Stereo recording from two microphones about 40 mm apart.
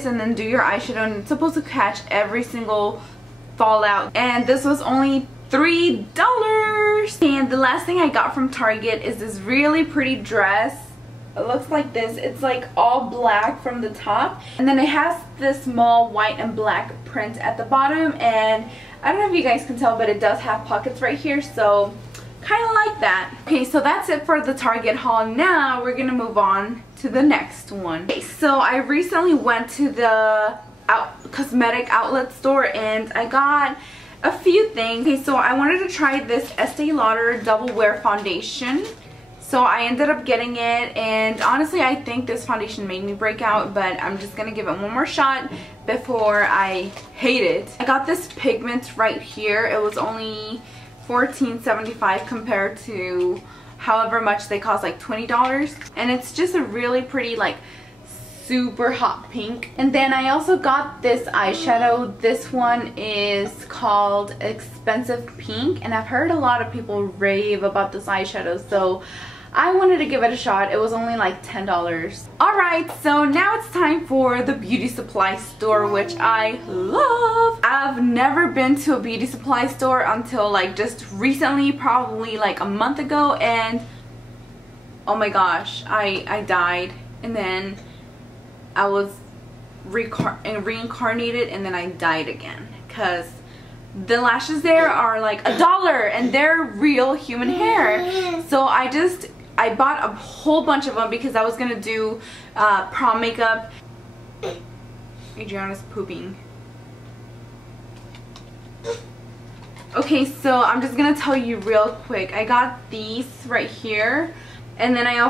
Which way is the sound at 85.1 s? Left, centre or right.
Centre.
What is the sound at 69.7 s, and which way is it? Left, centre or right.
A woman's voice, centre.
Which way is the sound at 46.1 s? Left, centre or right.
Centre.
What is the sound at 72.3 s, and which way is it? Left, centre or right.
A woman's voice, centre.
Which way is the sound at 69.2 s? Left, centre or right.
Centre.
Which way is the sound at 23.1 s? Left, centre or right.
Centre.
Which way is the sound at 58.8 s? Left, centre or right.
Centre.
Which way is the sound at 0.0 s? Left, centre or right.
Centre.